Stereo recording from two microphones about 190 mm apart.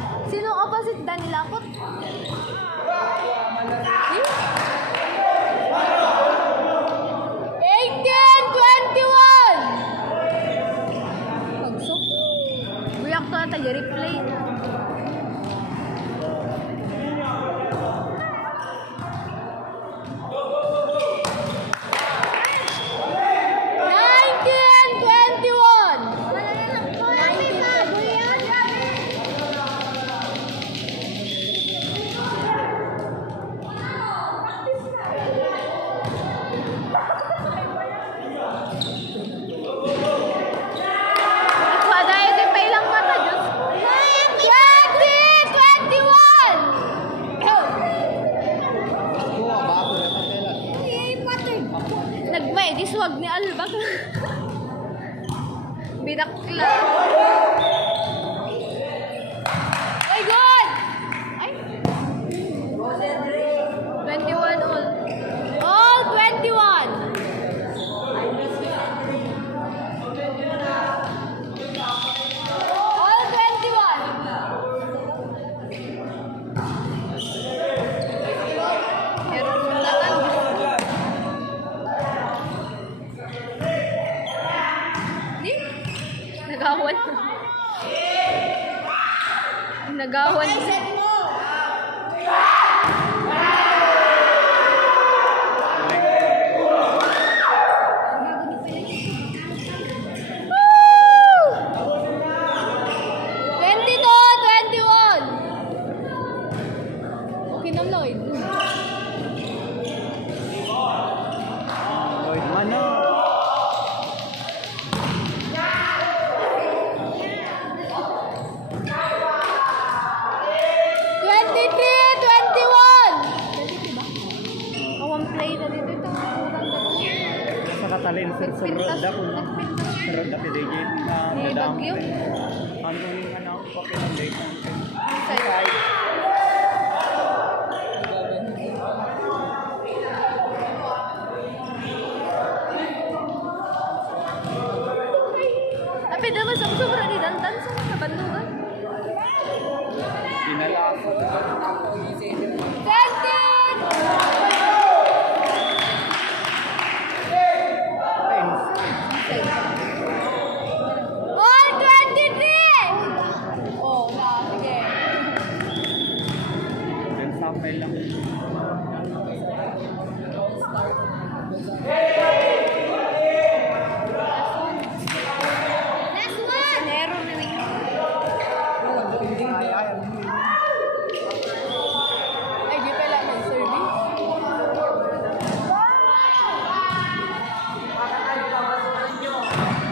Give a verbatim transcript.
Sinong opposite Dan Nilakot? eighteen twenty-one! Pagsok. Buyak to na tayo replay. Diswag ni Albak. Binakla. Ay, good! Ay. twenty-one all. All twenty-one. All twenty-one. Meron munatan. Nagawan. Nagawan. twenty-two twenty-one. Okay na, Lloyd. Lloyd man na. Talin sir sa roda ko na sa roda si D J na nadam ano yung ano okay ng date tapi dapat sa sobra di dantan sa bandugan dinalasa lang.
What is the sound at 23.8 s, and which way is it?
Child singing, 60° right (ahead or behind).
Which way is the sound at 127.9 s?
40° left (ahead or behind).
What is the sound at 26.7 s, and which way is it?
Chatter, 55° right (ahead or behind).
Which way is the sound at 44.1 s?
70° right (ahead or behind).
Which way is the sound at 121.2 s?
60° right (ahead or behind).